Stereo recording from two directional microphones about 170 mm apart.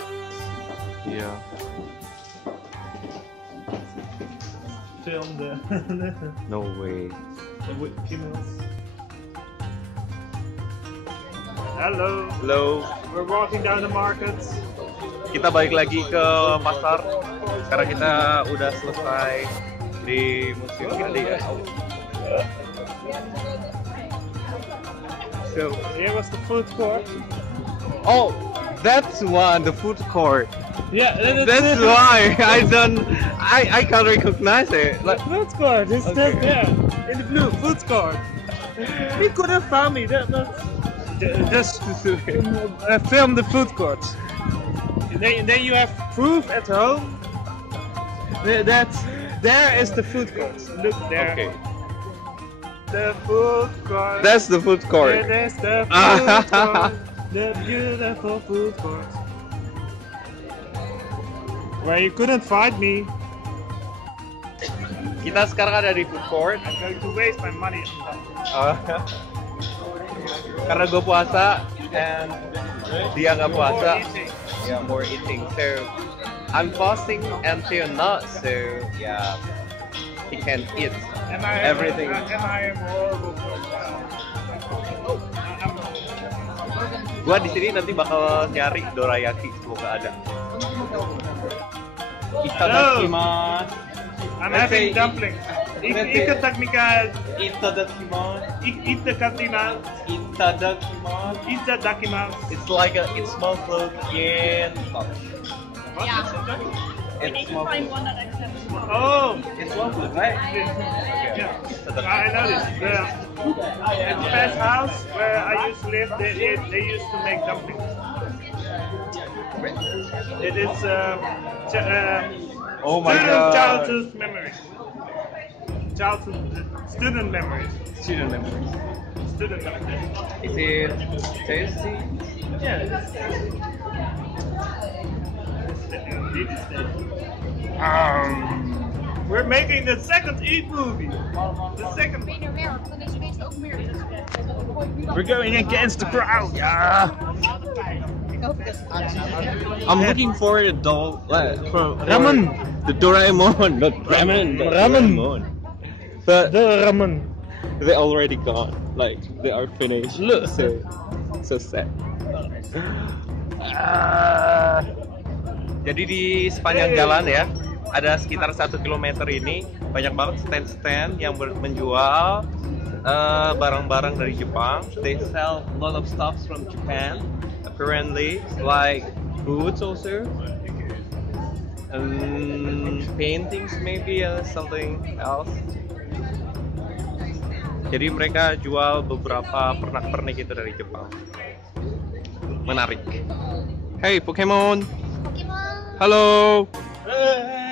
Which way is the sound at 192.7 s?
5° left (ahead or behind).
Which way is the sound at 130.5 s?
10° left (ahead or behind).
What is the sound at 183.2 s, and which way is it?
Speech, centre (ahead or behind).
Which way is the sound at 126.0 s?
15° right (ahead or behind).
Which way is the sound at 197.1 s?
30° right (ahead or behind).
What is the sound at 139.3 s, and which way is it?
A man's voice, 15° right (ahead or behind).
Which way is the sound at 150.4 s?
25° right (ahead or behind).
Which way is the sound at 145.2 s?
5° right (ahead or behind).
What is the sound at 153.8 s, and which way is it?
A man's voice, 35° right (ahead or behind).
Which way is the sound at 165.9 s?
10° left (ahead or behind).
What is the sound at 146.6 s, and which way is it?
Speech, 20° right (ahead or behind).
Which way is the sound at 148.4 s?
45° left (ahead or behind).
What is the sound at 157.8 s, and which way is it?
Speech, 20° right (ahead or behind).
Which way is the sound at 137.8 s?
10° left (ahead or behind).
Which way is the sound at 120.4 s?
10° right (ahead or behind).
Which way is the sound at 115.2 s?
10° right (ahead or behind).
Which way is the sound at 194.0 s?
Centre (ahead or behind).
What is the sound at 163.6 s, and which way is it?
Speech, 30° right (ahead or behind).